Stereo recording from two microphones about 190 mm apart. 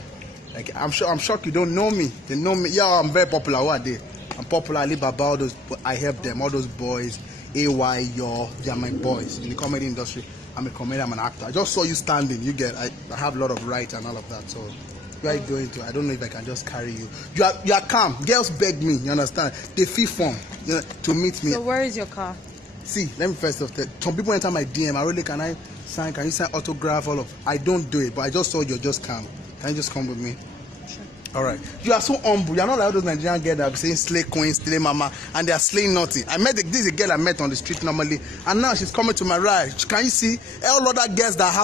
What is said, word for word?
Like I'm sure I'm shocked you don't know me. They know me. Yeah, I'm very popular. What I did? I'm popular. I live about all those. I help them. All those boys. A Y, yo, they are my boys in the comedy industry. I'm a comedian. I'm an actor. I just saw you standing. You get. I, I have a lot of rights and all of that. So where are you going to? I don't know if I can just carry you. You are you are calm. Girls beg me. You understand? They feel form. You know, to meet me. So where is your car? See, let me first of all. Some people enter my D M. I really can I sign? Can you sign autograph? All of. I don't do it, but I just saw you're just calm. Can you just come with me? Sure. All right. You are so humble. You're not like those Nigerian girls that are saying slay queen, slay mama, and they are slaying nothing. I met the, this is a girl I met on the street normally, and now she's coming to my ride. Can you see all other girls that have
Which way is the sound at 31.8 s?
5° left (ahead or behind).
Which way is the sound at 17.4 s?
10° left (ahead or behind).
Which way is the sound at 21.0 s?
10° left (ahead or behind).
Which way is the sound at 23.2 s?
20° left (ahead or behind).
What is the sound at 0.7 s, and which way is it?
A man's voice, 15° left (ahead or behind).